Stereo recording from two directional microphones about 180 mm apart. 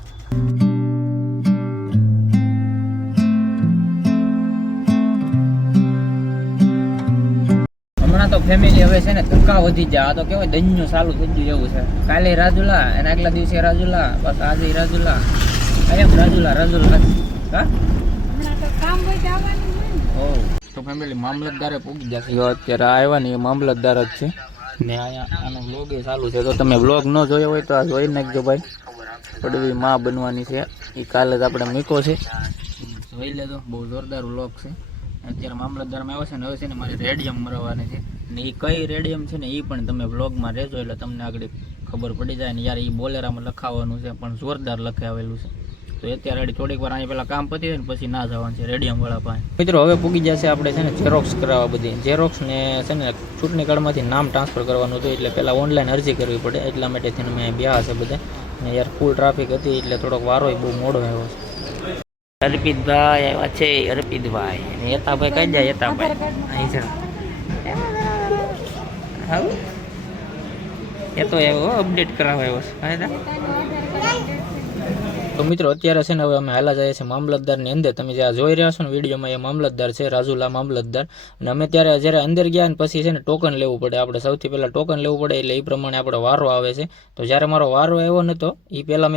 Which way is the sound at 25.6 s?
40° right (ahead or behind).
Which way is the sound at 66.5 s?
15° left (ahead or behind).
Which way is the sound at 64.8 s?
25° right (ahead or behind).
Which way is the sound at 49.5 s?
25° left (ahead or behind).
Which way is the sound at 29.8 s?
15° left (ahead or behind).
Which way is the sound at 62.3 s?
Centre (ahead or behind).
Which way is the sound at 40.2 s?
5° left (ahead or behind).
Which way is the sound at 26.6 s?
45° left (ahead or behind).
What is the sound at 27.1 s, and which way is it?
A man's voice, 25° left (ahead or behind).